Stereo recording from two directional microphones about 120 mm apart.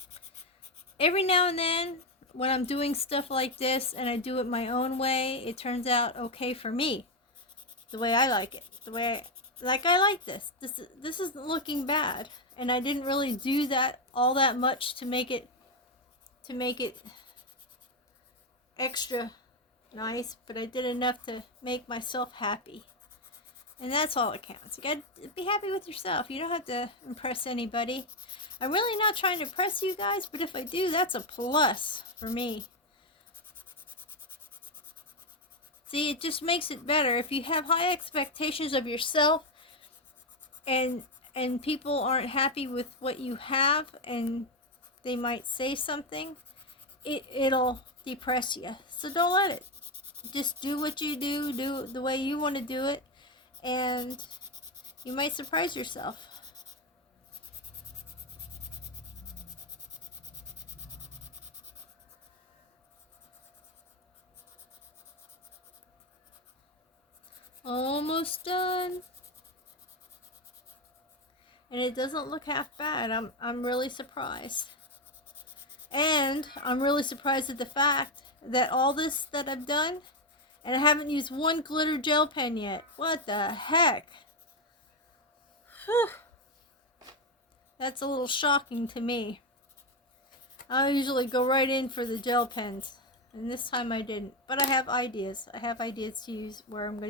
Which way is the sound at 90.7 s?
40° left (ahead or behind).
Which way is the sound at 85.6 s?
15° left (ahead or behind).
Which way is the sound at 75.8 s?
40° left (ahead or behind).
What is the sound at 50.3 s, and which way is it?
Speech, 40° left (ahead or behind).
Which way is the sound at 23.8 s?
45° left (ahead or behind).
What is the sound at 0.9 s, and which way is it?
Speech, 55° left (ahead or behind).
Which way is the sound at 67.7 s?
50° left (ahead or behind).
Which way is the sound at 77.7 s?
40° left (ahead or behind).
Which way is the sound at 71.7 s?
40° left (ahead or behind).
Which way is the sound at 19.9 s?
30° left (ahead or behind).